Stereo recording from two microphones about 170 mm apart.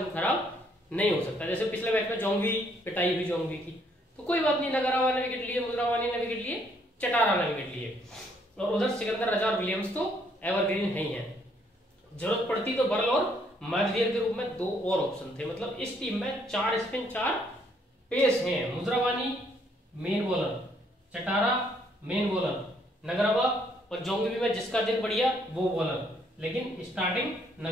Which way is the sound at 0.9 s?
10° left (ahead or behind).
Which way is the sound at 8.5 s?
5° left (ahead or behind).